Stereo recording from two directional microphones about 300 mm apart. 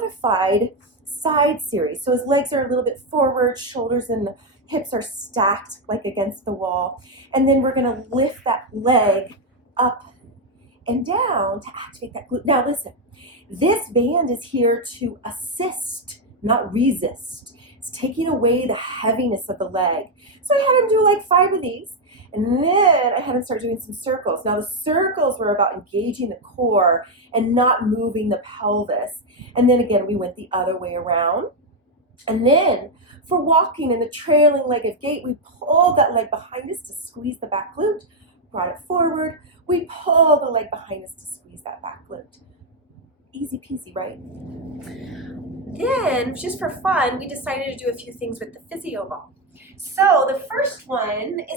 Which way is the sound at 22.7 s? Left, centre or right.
Centre.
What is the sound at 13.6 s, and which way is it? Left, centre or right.
A woman's voice, centre.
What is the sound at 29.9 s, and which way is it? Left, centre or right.
Speech, centre.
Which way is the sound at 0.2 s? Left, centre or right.
Centre.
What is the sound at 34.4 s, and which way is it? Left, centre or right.
Speech, centre.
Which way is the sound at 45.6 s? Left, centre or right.
Centre.